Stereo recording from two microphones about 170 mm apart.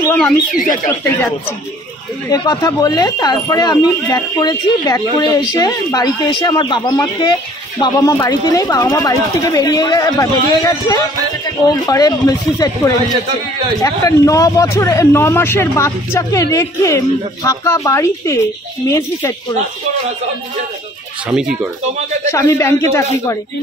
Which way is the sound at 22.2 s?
15° left (ahead or behind).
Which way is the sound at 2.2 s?
25° left (ahead or behind).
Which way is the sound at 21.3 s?
5° right (ahead or behind).